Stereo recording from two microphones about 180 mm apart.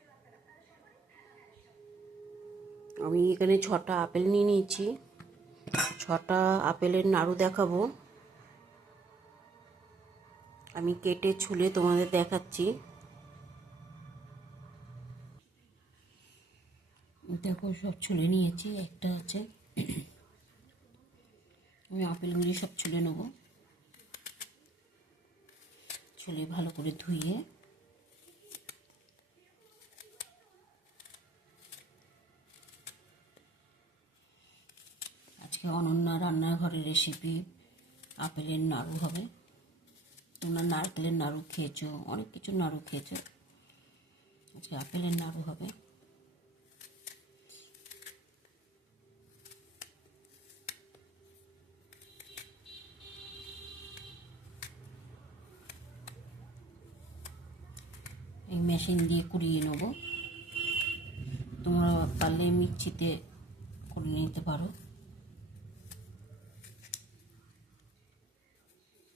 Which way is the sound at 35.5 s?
90° left.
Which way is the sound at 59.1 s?
90° left.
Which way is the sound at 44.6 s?
85° left.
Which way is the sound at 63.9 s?
90° left.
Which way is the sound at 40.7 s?
90° left.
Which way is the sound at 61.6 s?
90° left.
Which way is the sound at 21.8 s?
90° left.